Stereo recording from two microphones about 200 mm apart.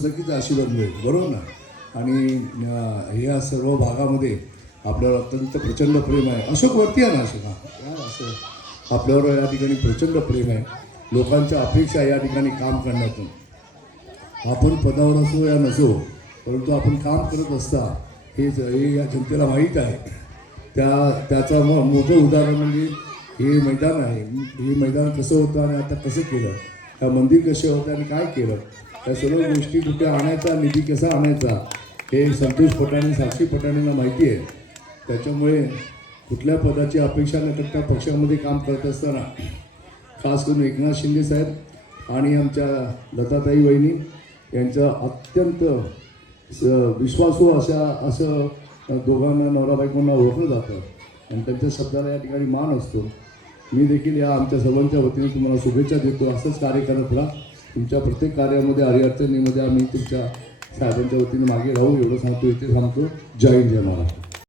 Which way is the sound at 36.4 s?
60° left (ahead or behind).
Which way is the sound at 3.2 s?
60° left (ahead or behind).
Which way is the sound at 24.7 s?
65° left (ahead or behind).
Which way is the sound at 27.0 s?
60° left (ahead or behind).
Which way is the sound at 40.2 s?
60° left (ahead or behind).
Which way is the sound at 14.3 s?
50° left (ahead or behind).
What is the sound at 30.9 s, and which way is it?
A man's voice, 60° left (ahead or behind).